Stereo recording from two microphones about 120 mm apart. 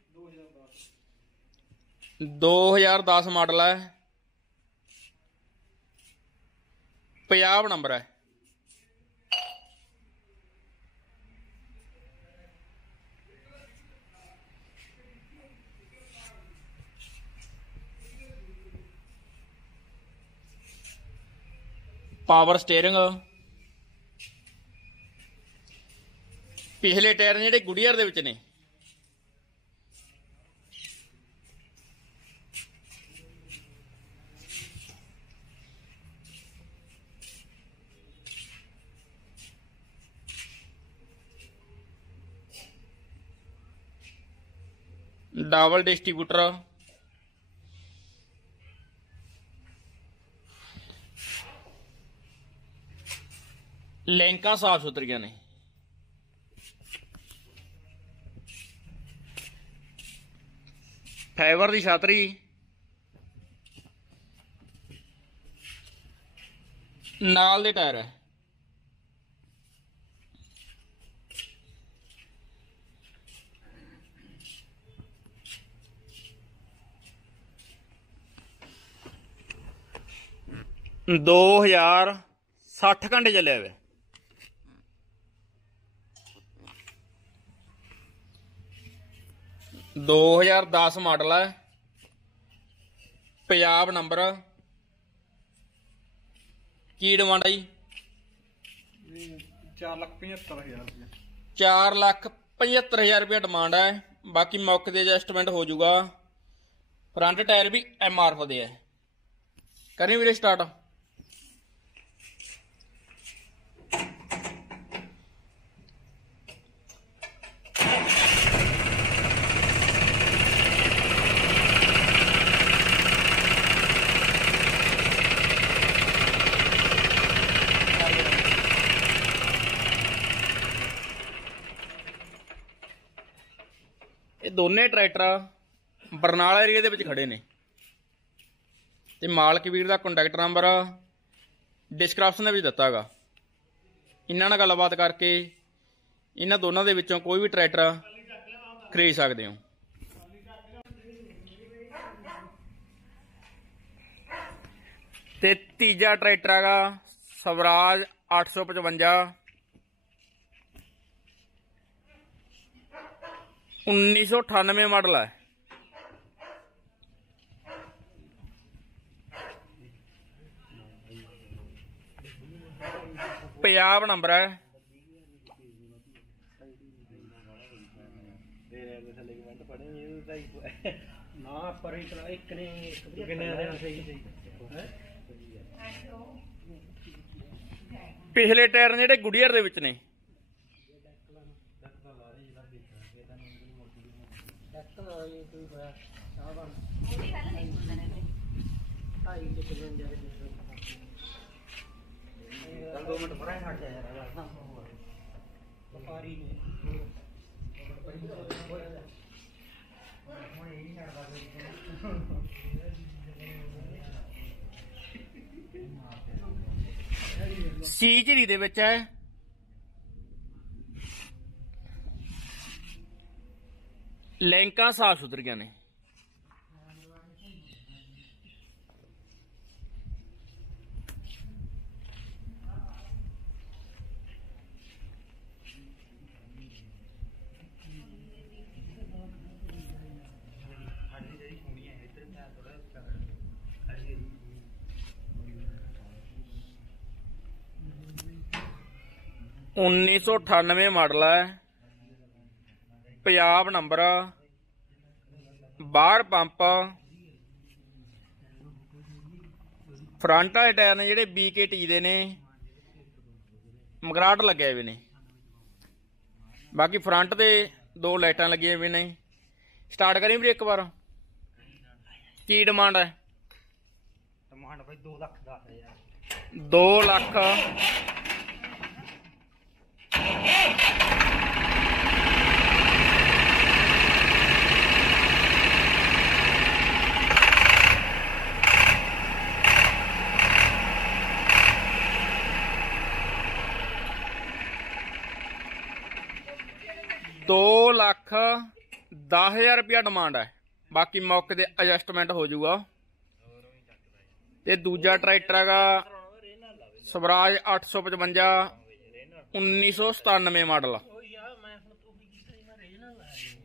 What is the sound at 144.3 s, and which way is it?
A man's voice, 30° right (ahead or behind).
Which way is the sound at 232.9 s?
15° left (ahead or behind).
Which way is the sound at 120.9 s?
30° left (ahead or behind).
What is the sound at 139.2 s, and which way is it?
Speech, 30° right (ahead or behind).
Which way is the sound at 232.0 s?
50° left (ahead or behind).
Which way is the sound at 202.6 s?
Centre (ahead or behind).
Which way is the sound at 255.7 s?
20° right (ahead or behind).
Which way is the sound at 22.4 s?
40° right (ahead or behind).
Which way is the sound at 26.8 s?
40° right (ahead or behind).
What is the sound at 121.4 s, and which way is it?
Vehicle, centre (ahead or behind).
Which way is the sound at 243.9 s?
Centre (ahead or behind).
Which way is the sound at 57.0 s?
Centre (ahead or behind).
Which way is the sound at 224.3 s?
20° right (ahead or behind).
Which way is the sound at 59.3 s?
Centre (ahead or behind).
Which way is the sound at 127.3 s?
10° left (ahead or behind).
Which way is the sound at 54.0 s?
35° right (ahead or behind).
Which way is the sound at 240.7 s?
Centre (ahead or behind).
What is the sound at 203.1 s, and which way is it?
A man's voice, centre (ahead or behind).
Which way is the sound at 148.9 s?
30° right (ahead or behind).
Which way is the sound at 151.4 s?
5° right (ahead or behind).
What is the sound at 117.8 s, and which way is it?
Vehicle, 35° left (ahead or behind).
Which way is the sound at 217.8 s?
20° right (ahead or behind).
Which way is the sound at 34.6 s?
Centre (ahead or behind).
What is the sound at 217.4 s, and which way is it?
Music, 15° right (ahead or behind).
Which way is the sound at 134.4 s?
25° right (ahead or behind).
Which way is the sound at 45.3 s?
35° right (ahead or behind).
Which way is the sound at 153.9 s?
20° right (ahead or behind).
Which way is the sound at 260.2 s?
25° right (ahead or behind).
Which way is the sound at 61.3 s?
25° right (ahead or behind).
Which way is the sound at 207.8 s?
Centre (ahead or behind).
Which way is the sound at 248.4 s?
Centre (ahead or behind).